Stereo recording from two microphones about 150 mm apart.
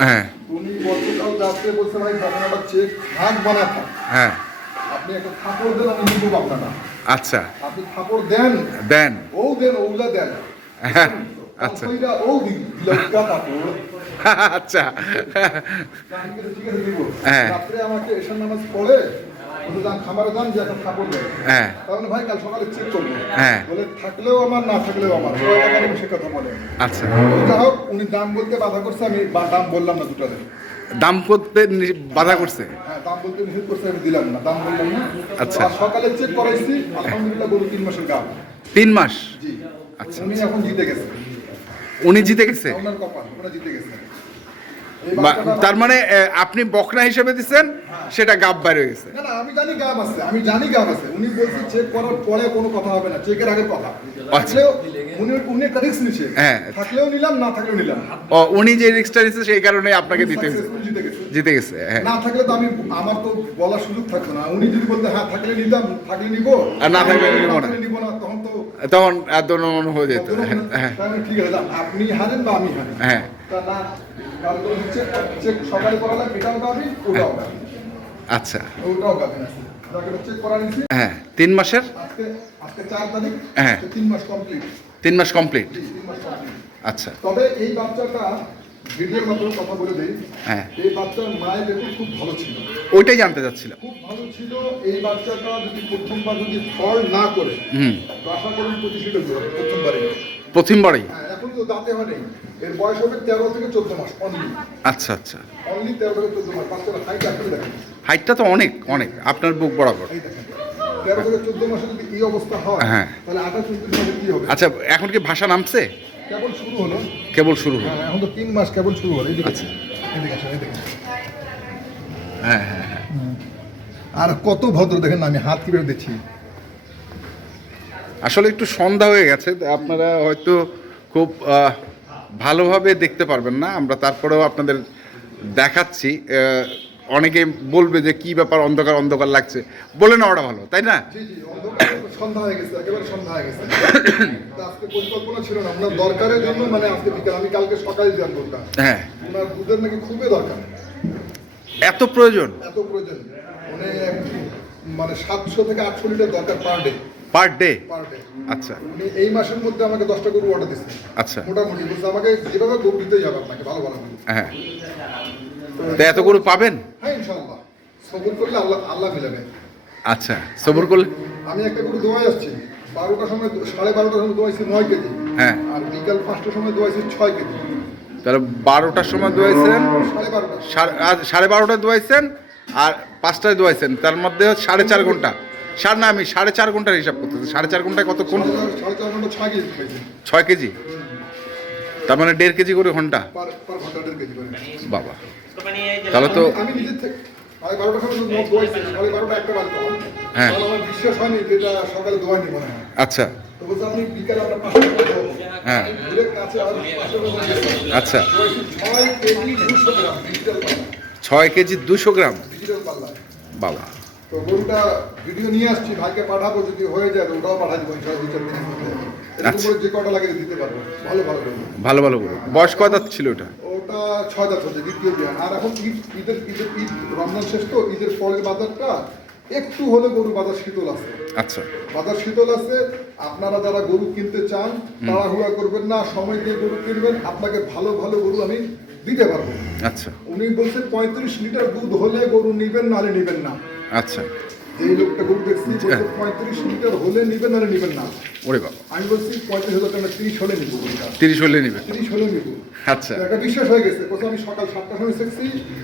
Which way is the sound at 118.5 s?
90° left.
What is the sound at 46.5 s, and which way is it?
A man's voice, 5° left (ahead or behind).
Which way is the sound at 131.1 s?
5° left (ahead or behind).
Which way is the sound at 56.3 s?
Centre (ahead or behind).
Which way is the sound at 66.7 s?
Centre (ahead or behind).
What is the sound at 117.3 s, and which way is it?
A man's voice, centre (ahead or behind).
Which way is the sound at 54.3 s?
Centre (ahead or behind).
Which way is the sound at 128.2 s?
Centre (ahead or behind).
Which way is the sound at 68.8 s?
Centre (ahead or behind).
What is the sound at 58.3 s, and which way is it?
A man's voice, centre (ahead or behind).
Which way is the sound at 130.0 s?
20° right (ahead or behind).